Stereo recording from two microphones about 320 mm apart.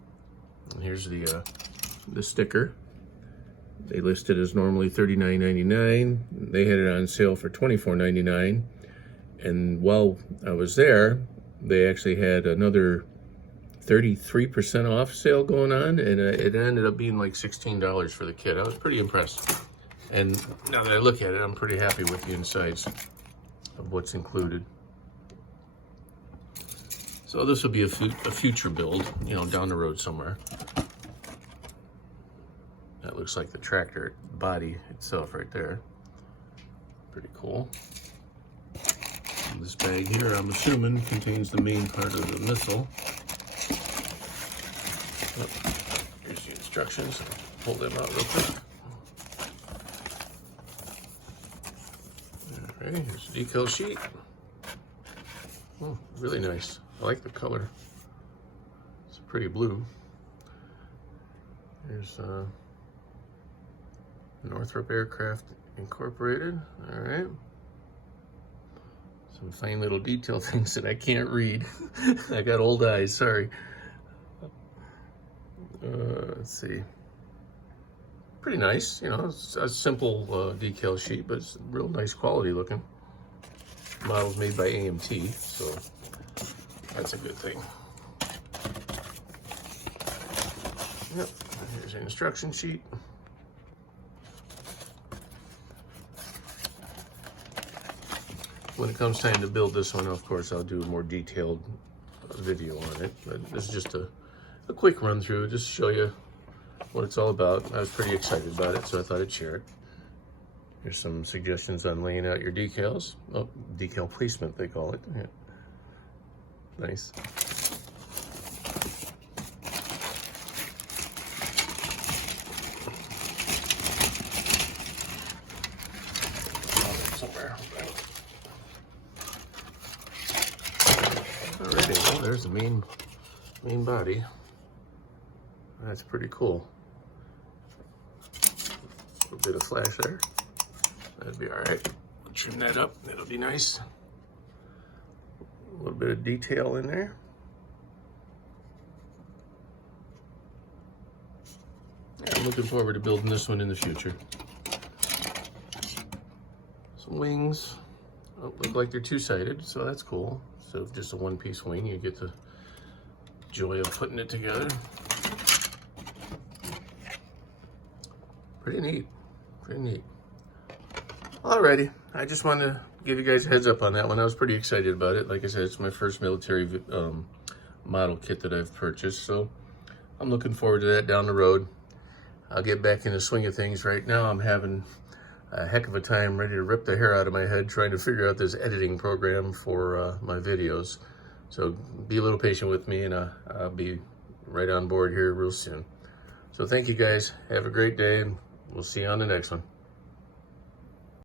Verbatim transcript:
And here's the uh, the sticker. They listed as normally thirty-nine ninety-nine. They had it on sale for twenty-four ninety-nine. And while I was there, they actually had another thirty-three percent off sale going on, and uh, it ended up being like sixteen dollars for the kit. I was pretty impressed. And now that I look at it, I'm pretty happy with the insides of what's included. So this will be a, fu a future build, you know, down the road somewhere. That looks like the tractor body itself right there. Pretty cool. And this bag here, I'm assuming, contains the main part of the missile. Oh, here's the instructions. Pull them out real quick. All right, here's the decal sheet. Oh, really nice. I like the color. It's a pretty blue. Here's uh, Northrop Aircraft Incorporated. All right. Some fine little detail things that I can't read. I got old eyes, sorry. Uh, let's see. Pretty nice, you know, it's a simple uh, decal sheet, but it's real nice quality looking. Models made by A M T, so that's a good thing. Yep, here's an instruction sheet. When it comes time to build this one, of course, I'll do a more detailed video on it, but this is just a, a quick run through, just to show you what it's all about. I was pretty excited about it, so I thought I'd share it. Here's some suggestions on laying out your decals. Oh, decal placement, they call it. Yeah. Nice. Somewhere. Alrighty, well, there's the main main body. That's pretty cool. A bit of flash there. That'd be all right. Trim that up. That'll be nice. A little bit of detail in there. Yeah, I'm looking forward to building this one in the future. Some wings. Oh, look like they're two-sided, so that's cool. So just a one-piece wing, you get the joy of putting it together. Pretty neat. Pretty neat. Alrighty, I just wanted to give you guys a heads up on that one. I was pretty excited about it. Like I said, it's my first military um, model kit that I've purchased, so I'm looking forward to that down the road. I'll get back in the swing of things. Right now, I'm having a heck of a time ready to rip the hair out of my head trying to figure out this editing program for uh, my videos. So be a little patient with me, and uh, I'll be right on board here real soon. So thank you guys. Have a great day, and we'll see you on the next one.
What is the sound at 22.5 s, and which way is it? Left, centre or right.
Speech, centre.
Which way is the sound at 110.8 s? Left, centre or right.
Centre.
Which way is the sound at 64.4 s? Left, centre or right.
Centre.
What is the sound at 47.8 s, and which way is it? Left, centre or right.
Speech, centre.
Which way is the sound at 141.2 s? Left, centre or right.
Centre.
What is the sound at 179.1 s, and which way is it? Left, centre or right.
Speech, centre.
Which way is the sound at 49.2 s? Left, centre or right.
Centre.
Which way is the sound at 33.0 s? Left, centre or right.
Centre.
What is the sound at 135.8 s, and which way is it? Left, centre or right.
Speech, centre.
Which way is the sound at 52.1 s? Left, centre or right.
Centre.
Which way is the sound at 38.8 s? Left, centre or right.
Left.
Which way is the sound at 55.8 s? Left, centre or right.
Centre.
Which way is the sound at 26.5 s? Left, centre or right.
Left.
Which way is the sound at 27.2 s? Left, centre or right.
Centre.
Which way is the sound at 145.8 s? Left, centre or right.
Centre.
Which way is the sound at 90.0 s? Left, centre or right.
Centre.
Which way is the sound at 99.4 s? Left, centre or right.
Centre.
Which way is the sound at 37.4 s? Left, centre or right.
Centre.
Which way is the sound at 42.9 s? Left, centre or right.
Centre.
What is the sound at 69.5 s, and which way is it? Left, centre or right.
Speech, centre.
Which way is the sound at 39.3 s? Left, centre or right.
Centre.